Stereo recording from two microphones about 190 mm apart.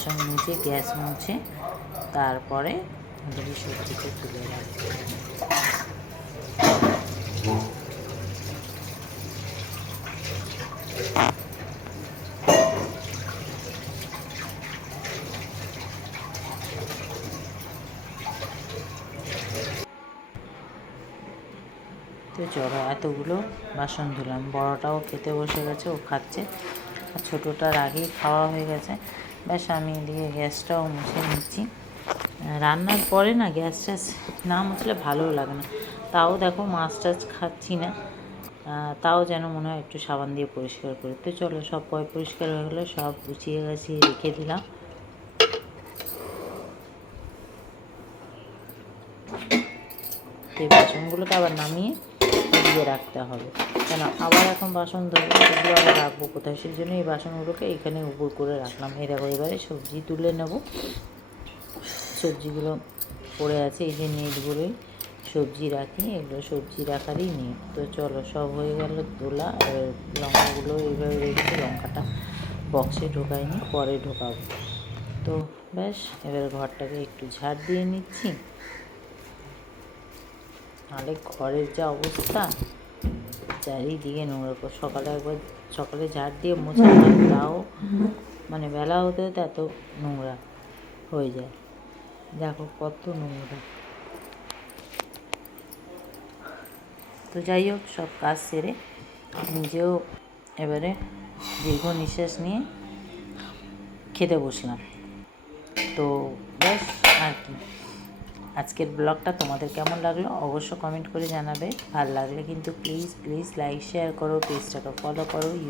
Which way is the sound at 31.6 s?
45° left (ahead or behind).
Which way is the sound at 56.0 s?
10° left (ahead or behind).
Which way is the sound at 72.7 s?
10° left (ahead or behind).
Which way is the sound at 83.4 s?
10° left (ahead or behind).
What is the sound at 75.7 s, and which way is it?
Speech, 10° left (ahead or behind).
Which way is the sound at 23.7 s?
5° left (ahead or behind).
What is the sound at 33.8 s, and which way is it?
Speech, 15° left (ahead or behind).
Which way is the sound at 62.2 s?
5° left (ahead or behind).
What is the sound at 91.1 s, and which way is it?
Speech, 10° left (ahead or behind).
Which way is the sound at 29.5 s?
15° left (ahead or behind).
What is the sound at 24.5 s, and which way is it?
Speech, 15° left (ahead or behind).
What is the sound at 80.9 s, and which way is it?
Speech, 10° left (ahead or behind).